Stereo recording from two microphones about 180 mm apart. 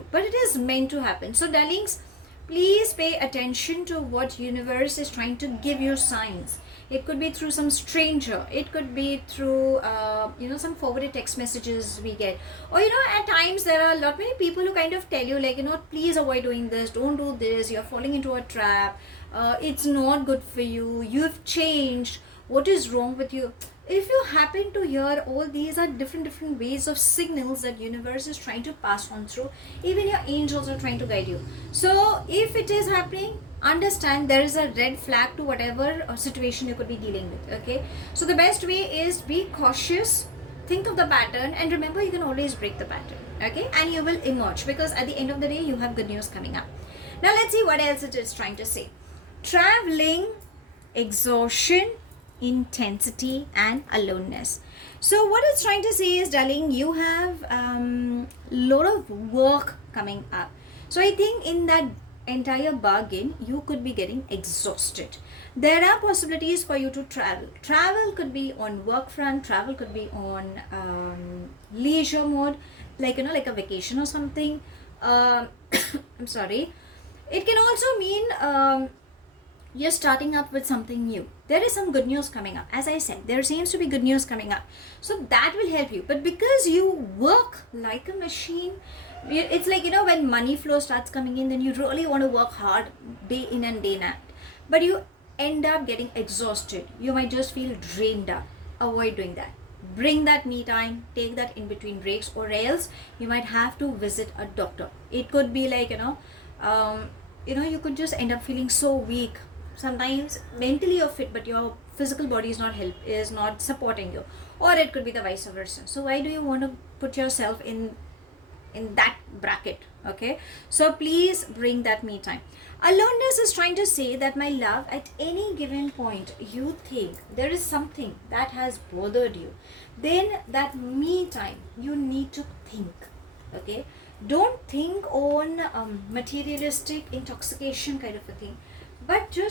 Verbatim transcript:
but it is meant to happen. So darlings, please pay attention to what universe is trying to give you signs. It could be through some stranger, it could be through uh, you know, some forwarded text messages we get, or you know, at times there are a lot many people who kind of tell you like, you know, please avoid doing this, don't do this, you're falling into a trap, uh, it's not good for you, you've changed, what is wrong with you. If you happen to hear all these are different different ways of signals that universe is trying to pass on through, even your angels are trying to guide you. So if it is happening, understand there is a red flag to whatever situation you could be dealing with. Okay, so the best way is be cautious, think of the pattern, and remember you can always break the pattern. Okay, and you will emerge, because at the end of the day you have good news coming up. Now let's see what else it is trying to say. Traveling, exhaustion, intensity, and aloneness. So what it's trying to say is, darling, you have um lot of work coming up. So I think in that entire bargain you could be getting exhausted. There are possibilities for you to travel. Travel could be on work front, travel could be on um, leisure mode, like you know, like a vacation or something. um I'm sorry. It can also mean um you're starting up with something new. There is some good news coming up. As I said, there seems to be good news coming up, so that will help you. But because you work like a machine, it's like, you know, when money flow starts coming in, then you really want to work hard day in and day out, but you end up getting exhausted. You might just feel drained up. Avoid doing that. Bring that me time, take that in between breaks, or else you might have to visit a doctor. It could be like, you know, um, you know, you could just end up feeling so weak. Sometimes mentally you're fit, but your physical body is not help is not supporting you, or it could be the vice versa. So why do you want to put yourself in in that bracket? Okay, so please bring that me time. Aloneness is trying to say that, my love, at any given point you think there is something that has bothered you, then that me time you need to think. Okay, don't think on um, materialistic intoxication kind of a thing, but just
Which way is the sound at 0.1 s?
60° left (ahead or behind).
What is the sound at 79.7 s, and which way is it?
A woman's voice, 65° left (ahead or behind).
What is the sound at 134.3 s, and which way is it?
A woman's voice, 60° left (ahead or behind).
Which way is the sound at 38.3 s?
65° left (ahead or behind).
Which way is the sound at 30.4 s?
65° left (ahead or behind).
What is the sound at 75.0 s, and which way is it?
Throat clearing, 65° left (ahead or behind).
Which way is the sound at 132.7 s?
70° left (ahead or behind).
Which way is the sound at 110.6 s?
70° left (ahead or behind).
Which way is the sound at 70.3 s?
65° left (ahead or behind).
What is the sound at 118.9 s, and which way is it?
Speech, 60° left (ahead or behind).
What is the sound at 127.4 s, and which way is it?
A woman's voice, 70° left (ahead or behind).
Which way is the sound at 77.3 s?
60° left (ahead or behind).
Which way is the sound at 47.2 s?
65° left (ahead or behind).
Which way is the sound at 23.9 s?
60° left (ahead or behind).